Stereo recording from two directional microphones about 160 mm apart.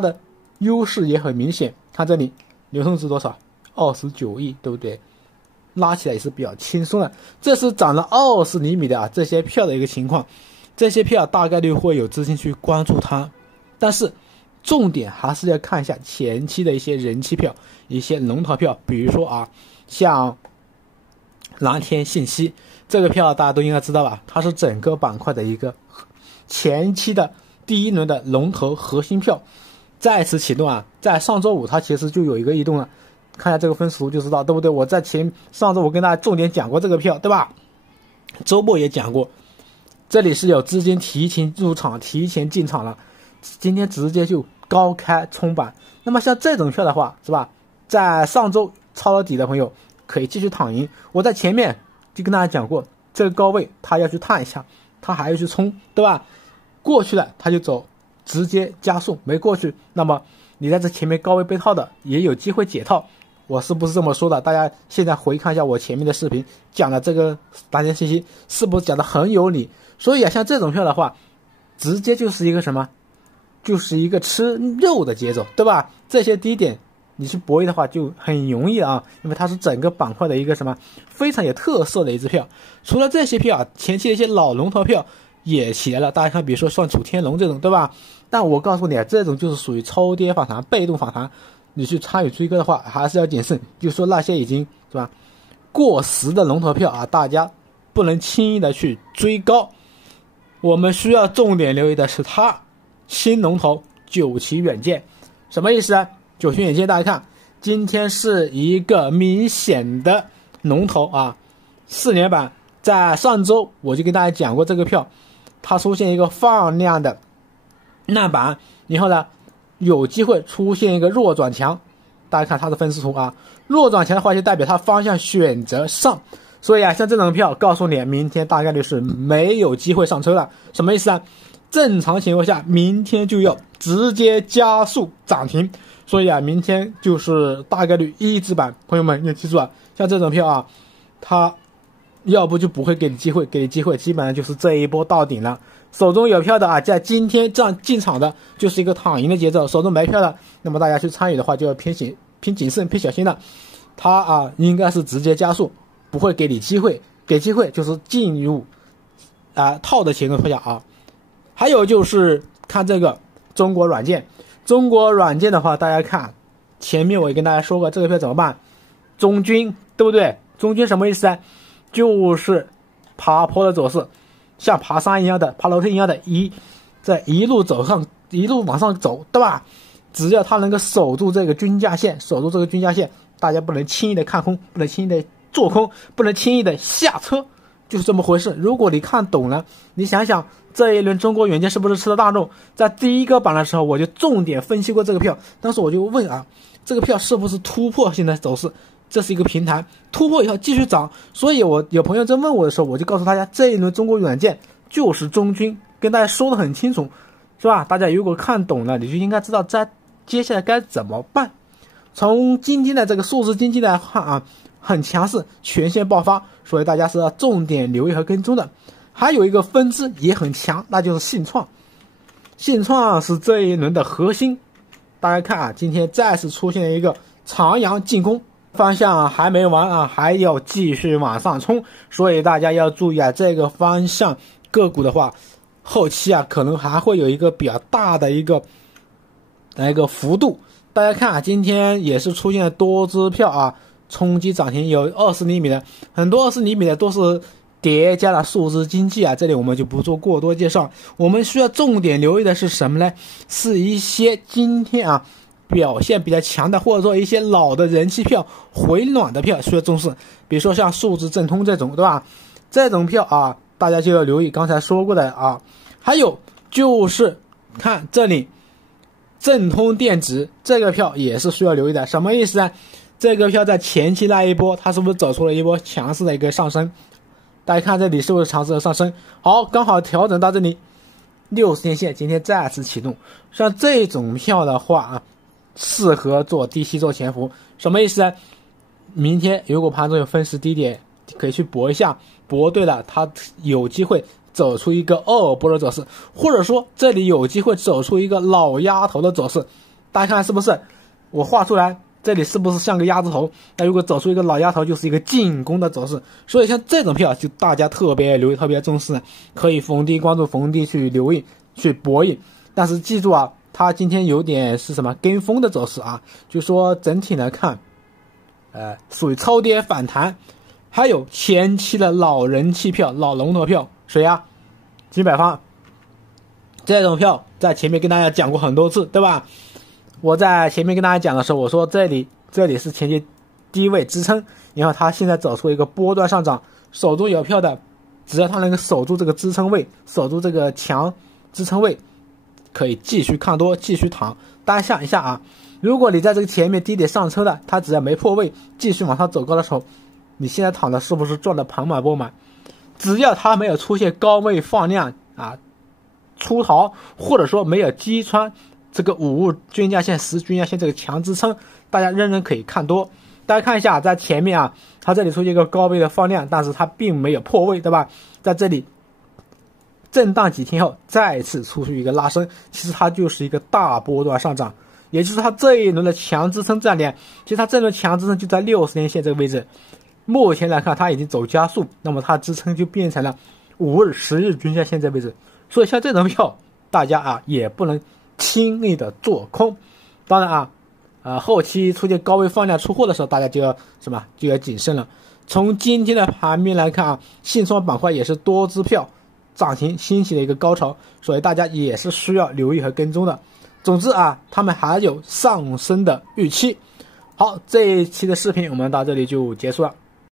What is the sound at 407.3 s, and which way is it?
A man's voice, 25° right (ahead or behind).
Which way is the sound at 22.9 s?
45° right (ahead or behind).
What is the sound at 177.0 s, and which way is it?
Speech, 20° right (ahead or behind).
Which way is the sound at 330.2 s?
20° right (ahead or behind).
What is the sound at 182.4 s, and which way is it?
Speech, 25° right (ahead or behind).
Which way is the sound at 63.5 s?
25° right (ahead or behind).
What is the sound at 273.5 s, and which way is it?
A man's voice, 50° right (ahead or behind).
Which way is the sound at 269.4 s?
40° right (ahead or behind).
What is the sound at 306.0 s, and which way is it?
Speech, 30° right (ahead or behind).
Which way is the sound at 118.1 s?
40° right (ahead or behind).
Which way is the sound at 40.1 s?
30° right (ahead or behind).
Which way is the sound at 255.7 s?
40° right (ahead or behind).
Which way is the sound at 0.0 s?
25° right (ahead or behind).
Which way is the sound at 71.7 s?
25° right (ahead or behind).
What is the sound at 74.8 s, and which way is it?
Speech, 30° right (ahead or behind).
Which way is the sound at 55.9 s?
40° right (ahead or behind).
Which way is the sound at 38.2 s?
50° right (ahead or behind).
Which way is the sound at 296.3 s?
40° right (ahead or behind).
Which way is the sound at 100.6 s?
50° right (ahead or behind).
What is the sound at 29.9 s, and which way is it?
Speech, 40° right (ahead or behind).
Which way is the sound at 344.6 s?
15° right (ahead or behind).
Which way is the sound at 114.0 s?
30° right (ahead or behind).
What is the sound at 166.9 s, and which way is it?
Speech, 50° right (ahead or behind).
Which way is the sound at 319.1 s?
20° right (ahead or behind).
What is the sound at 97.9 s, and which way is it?
Speech, 40° right (ahead or behind).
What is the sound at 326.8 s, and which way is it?
Speech, 30° right (ahead or behind).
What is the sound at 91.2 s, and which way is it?
Speech, 30° right (ahead or behind).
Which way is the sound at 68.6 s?
35° right (ahead or behind).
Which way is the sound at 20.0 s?
25° right (ahead or behind).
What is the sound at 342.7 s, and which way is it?
Speech, 35° right (ahead or behind).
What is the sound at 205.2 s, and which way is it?
Speech, 10° right (ahead or behind).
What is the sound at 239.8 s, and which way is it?
Speech, 35° right (ahead or behind).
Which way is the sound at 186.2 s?
5° right (ahead or behind).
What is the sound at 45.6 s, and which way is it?
Speech, 20° right (ahead or behind).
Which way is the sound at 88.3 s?
20° right (ahead or behind).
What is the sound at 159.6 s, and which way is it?
Speech, 35° right (ahead or behind).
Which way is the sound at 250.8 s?
55° right (ahead or behind).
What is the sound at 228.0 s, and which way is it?
Speech, 25° right (ahead or behind).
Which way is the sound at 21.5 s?
35° right (ahead or behind).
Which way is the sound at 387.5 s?
15° right (ahead or behind).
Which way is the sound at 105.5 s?
25° right (ahead or behind).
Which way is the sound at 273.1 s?
50° right (ahead or behind).